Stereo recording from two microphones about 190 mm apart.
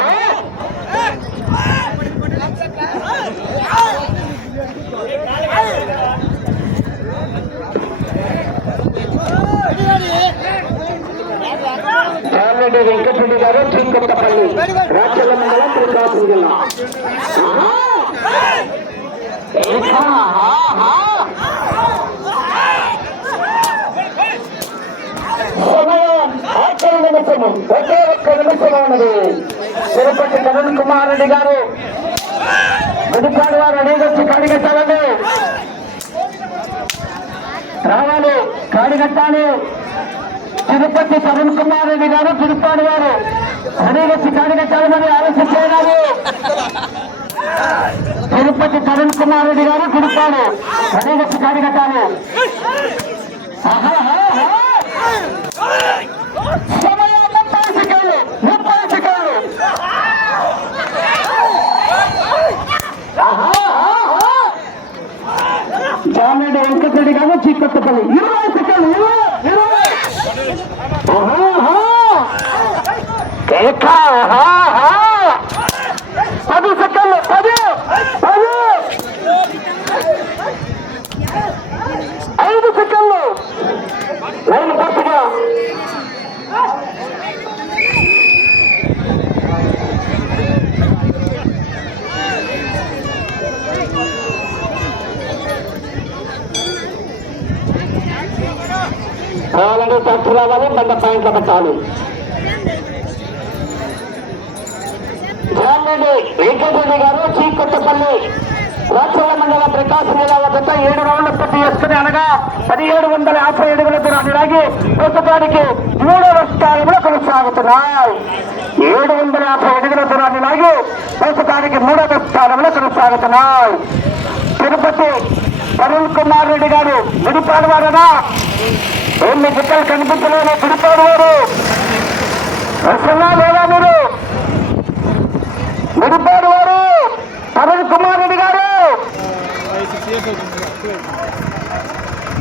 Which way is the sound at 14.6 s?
20° left (ahead or behind).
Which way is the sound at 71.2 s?
35° left (ahead or behind).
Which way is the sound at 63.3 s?
20° left (ahead or behind).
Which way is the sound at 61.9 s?
10° left (ahead or behind).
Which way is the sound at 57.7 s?
65° left (ahead or behind).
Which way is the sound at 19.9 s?
25° right (ahead or behind).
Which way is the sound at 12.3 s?
65° right (ahead or behind).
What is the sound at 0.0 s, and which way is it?
Chatter, 65° right (ahead or behind).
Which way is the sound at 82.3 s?
5° right (ahead or behind).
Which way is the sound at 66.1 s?
35° left (ahead or behind).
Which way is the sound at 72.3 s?
20° right (ahead or behind).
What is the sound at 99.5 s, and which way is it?
A man's voice, 30° right (ahead or behind).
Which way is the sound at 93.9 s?
35° left (ahead or behind).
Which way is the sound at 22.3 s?
15° right (ahead or behind).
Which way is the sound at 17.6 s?
30° right (ahead or behind).